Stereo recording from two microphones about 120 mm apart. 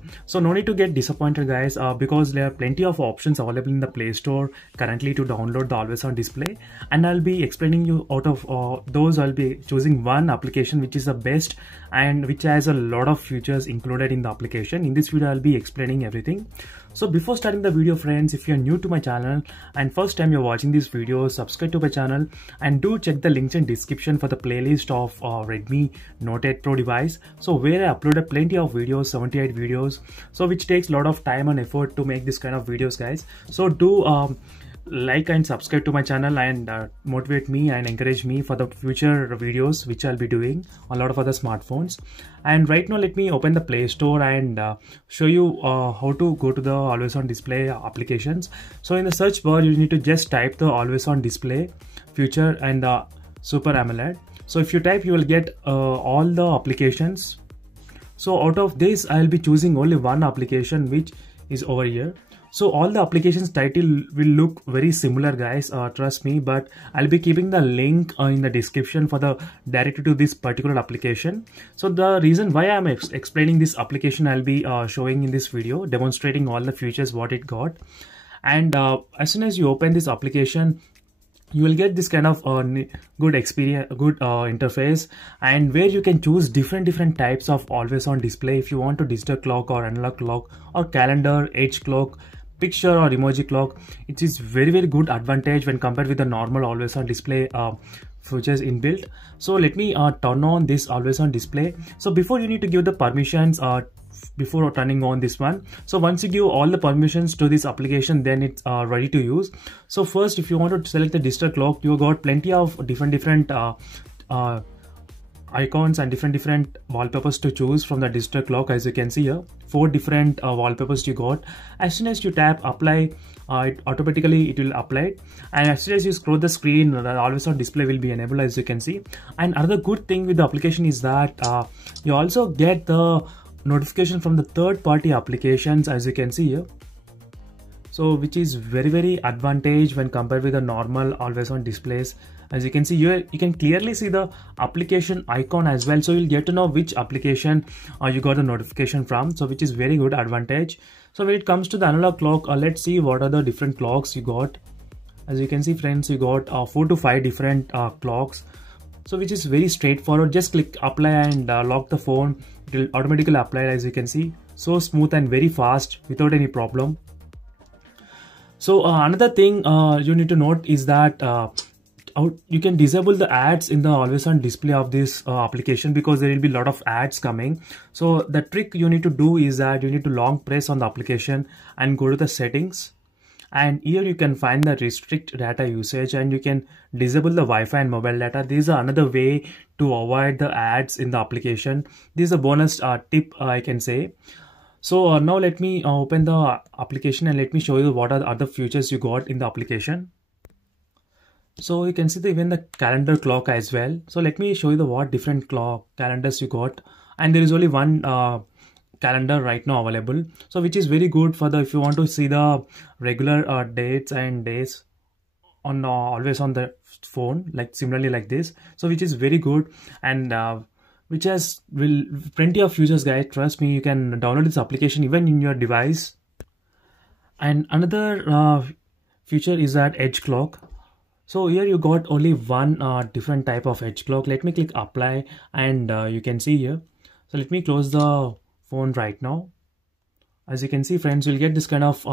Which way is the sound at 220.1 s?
15° right (ahead or behind).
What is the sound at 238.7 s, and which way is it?
Speech, 25° right (ahead or behind).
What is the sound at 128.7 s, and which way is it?
Speech, 20° right (ahead or behind).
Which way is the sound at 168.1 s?
40° right (ahead or behind).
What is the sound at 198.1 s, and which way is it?
Speech, 35° right (ahead or behind).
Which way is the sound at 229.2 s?
40° right (ahead or behind).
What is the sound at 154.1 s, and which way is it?
Speech, 35° right (ahead or behind).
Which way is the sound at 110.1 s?
30° right (ahead or behind).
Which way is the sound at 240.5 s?
20° right (ahead or behind).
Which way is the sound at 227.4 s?
15° right (ahead or behind).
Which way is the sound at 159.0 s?
35° right (ahead or behind).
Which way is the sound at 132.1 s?
30° right (ahead or behind).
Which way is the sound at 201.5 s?
35° right (ahead or behind).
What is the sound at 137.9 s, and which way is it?
Speech, 30° right (ahead or behind).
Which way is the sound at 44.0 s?
40° right (ahead or behind).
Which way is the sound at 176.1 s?
20° right (ahead or behind).